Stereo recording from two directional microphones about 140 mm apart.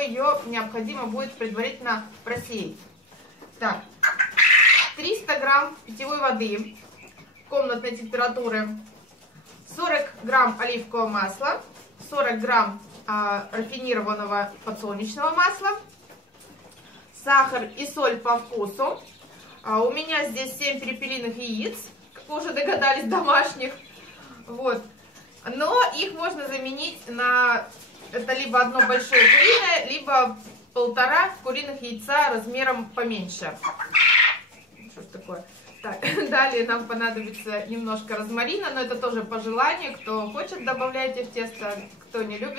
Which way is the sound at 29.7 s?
10° left (ahead or behind).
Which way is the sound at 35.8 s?
15° left (ahead or behind).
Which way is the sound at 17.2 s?
15° left (ahead or behind).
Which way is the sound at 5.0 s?
15° left (ahead or behind).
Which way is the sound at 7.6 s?
15° left (ahead or behind).